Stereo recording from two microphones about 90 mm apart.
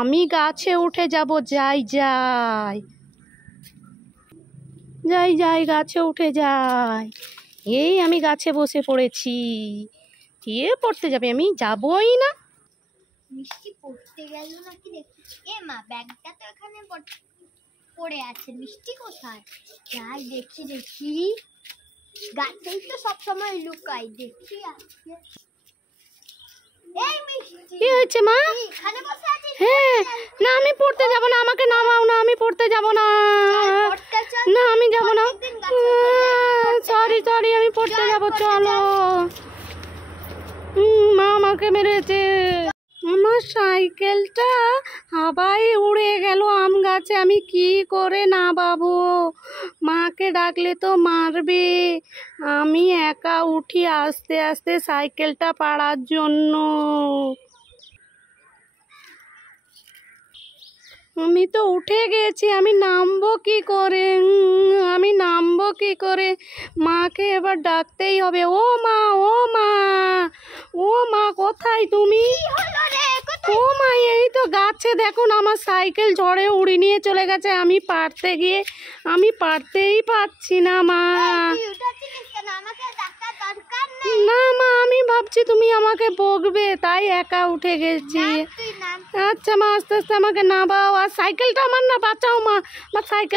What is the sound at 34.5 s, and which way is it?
Speech, centre (ahead or behind).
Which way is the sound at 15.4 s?
15° left (ahead or behind).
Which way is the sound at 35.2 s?
15° left (ahead or behind).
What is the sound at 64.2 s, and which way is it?
Humming, 20° left (ahead or behind).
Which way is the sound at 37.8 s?
15° left (ahead or behind).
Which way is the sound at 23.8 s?
20° left (ahead or behind).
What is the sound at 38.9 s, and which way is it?
Speech, centre (ahead or behind).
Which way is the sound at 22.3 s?
25° left (ahead or behind).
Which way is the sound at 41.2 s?
Centre (ahead or behind).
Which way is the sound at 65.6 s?
Centre (ahead or behind).